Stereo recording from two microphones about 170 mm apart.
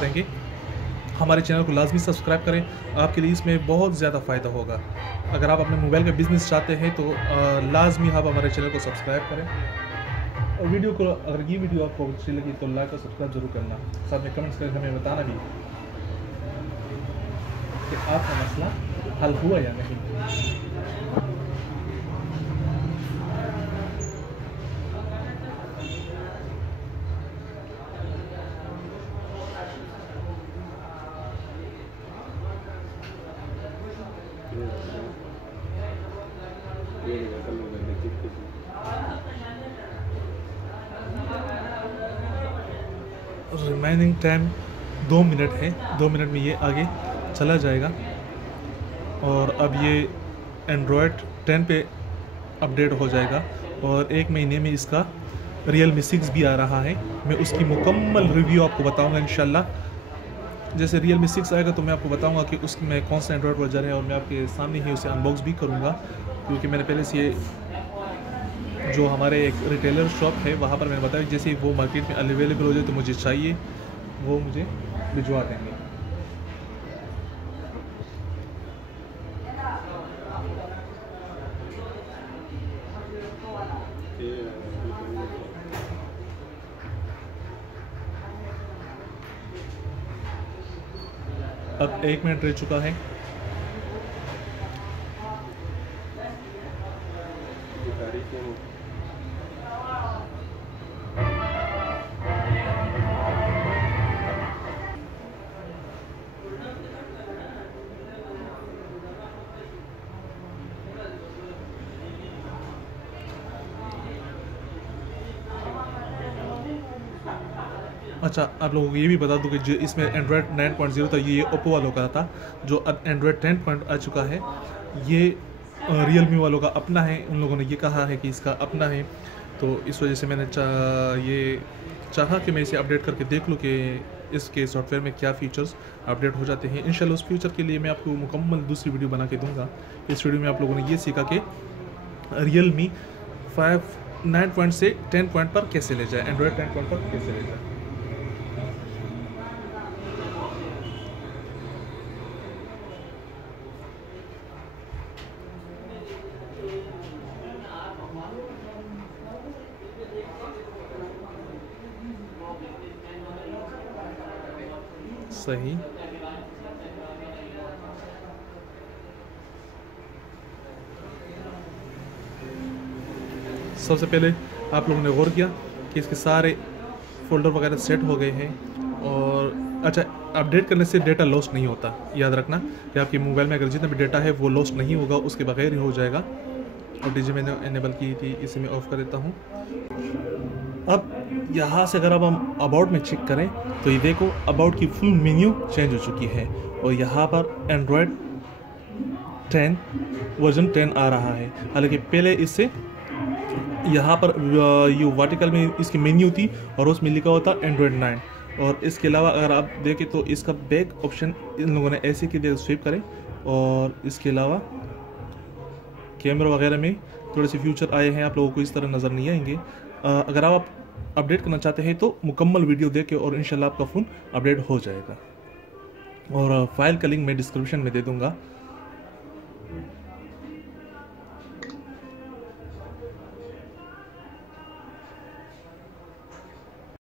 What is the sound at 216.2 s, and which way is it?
A man's voice, 50° right (ahead or behind).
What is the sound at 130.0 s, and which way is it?
A man's voice, 70° right (ahead or behind).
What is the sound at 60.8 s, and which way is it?
Speech, 65° right (ahead or behind).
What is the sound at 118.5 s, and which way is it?
A man's voice, 70° right (ahead or behind).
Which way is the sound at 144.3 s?
75° right (ahead or behind).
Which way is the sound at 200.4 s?
45° right (ahead or behind).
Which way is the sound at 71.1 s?
65° right (ahead or behind).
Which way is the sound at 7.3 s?
70° right (ahead or behind).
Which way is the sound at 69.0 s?
60° right (ahead or behind).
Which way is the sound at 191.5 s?
50° right (ahead or behind).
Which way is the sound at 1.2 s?
65° right (ahead or behind).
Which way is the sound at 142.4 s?
70° right (ahead or behind).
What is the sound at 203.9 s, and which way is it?
Speech, 50° right (ahead or behind).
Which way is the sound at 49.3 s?
65° right (ahead or behind).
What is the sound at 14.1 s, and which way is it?
Speech, 55° right (ahead or behind).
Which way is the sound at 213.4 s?
55° right (ahead or behind).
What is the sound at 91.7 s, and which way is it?
Speech, 55° right (ahead or behind).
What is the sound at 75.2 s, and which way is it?
A man's voice, 45° right (ahead or behind).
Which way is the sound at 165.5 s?
70° right (ahead or behind).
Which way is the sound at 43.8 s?
60° right (ahead or behind).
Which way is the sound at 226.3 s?
55° right (ahead or behind).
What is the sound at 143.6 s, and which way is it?
A man's voice, 90° right.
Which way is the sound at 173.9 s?
70° right (ahead or behind).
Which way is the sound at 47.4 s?
60° right (ahead or behind).